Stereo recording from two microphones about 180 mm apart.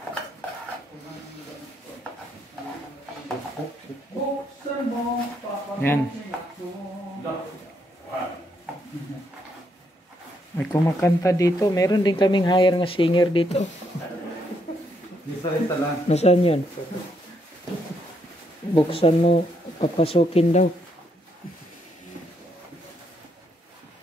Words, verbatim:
Yan. May kumakanta dito. Meron din kaming hire na singer dito. Isa-isa lang. Nasaan yun? Buksan mo, papasukin daw.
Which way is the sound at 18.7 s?
30° left (ahead or behind).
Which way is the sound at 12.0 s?
25° left (ahead or behind).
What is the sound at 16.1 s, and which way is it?
Speech, 35° left (ahead or behind).